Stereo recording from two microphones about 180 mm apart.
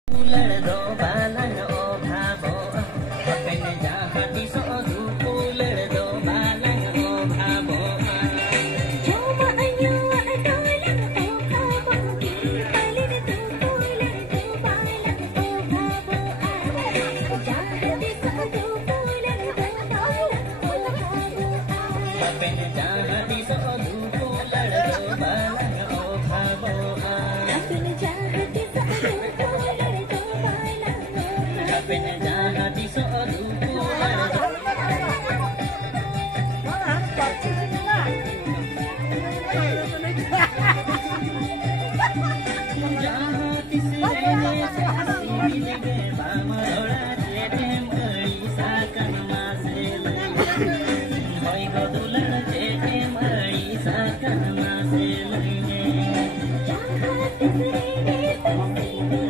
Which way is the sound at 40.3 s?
20° left (ahead or behind).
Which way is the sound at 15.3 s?
35° right (ahead or behind).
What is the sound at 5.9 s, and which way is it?
Music, 30° right (ahead or behind).